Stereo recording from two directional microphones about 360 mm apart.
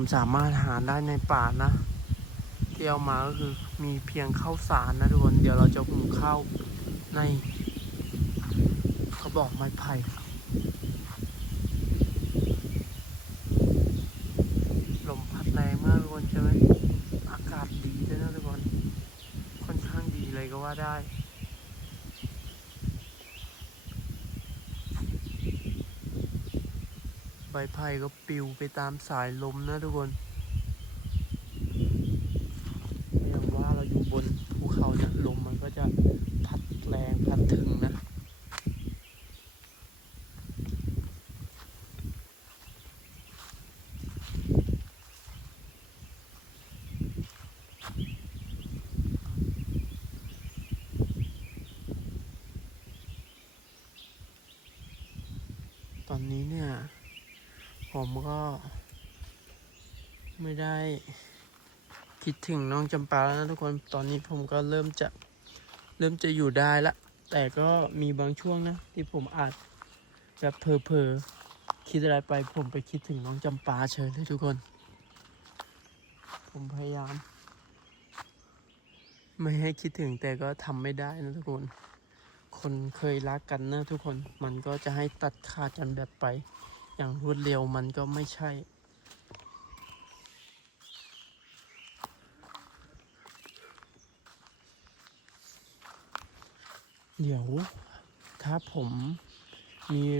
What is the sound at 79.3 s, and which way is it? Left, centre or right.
Speech, centre.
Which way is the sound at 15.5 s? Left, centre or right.
Centre.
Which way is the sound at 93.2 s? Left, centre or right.
Centre.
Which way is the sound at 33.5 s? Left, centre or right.
Centre.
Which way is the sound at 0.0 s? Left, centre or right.
Centre.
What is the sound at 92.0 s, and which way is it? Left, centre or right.
Walk, centre.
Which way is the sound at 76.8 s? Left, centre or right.
Centre.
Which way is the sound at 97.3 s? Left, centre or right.
Right.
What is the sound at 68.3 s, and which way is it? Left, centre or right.
Speech, right.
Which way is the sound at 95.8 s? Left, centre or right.
Centre.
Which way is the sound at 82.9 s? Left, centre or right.
Centre.